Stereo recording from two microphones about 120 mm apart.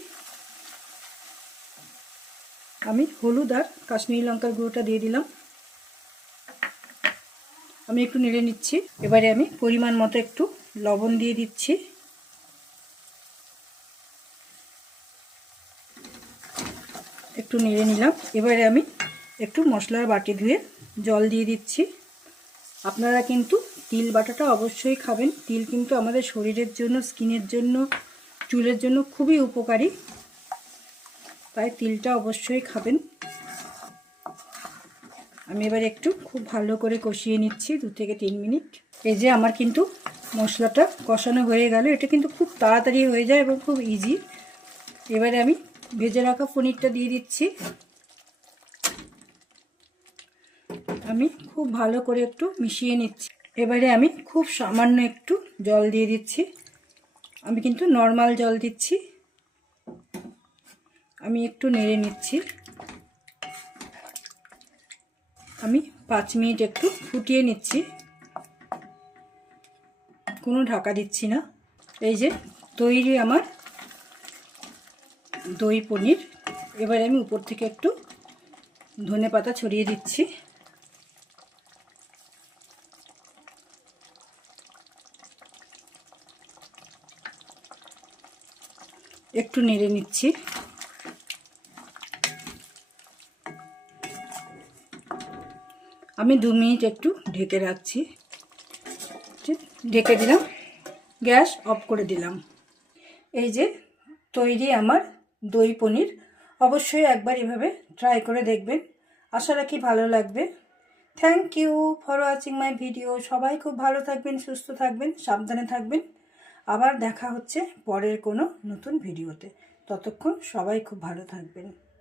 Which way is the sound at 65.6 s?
10° right (ahead or behind).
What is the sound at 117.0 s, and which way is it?
Speech, 15° right (ahead or behind).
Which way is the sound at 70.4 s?
5° right (ahead or behind).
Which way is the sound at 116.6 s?
5° left (ahead or behind).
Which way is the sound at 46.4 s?
20° right (ahead or behind).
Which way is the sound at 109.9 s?
15° right (ahead or behind).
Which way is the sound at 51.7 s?
10° right (ahead or behind).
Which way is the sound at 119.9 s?
15° right (ahead or behind).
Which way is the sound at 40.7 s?
10° right (ahead or behind).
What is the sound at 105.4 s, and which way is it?
Speech, 15° right (ahead or behind).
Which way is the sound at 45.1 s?
10° right (ahead or behind).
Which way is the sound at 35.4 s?
5° right (ahead or behind).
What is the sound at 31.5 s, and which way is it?
Speech, 5° right (ahead or behind).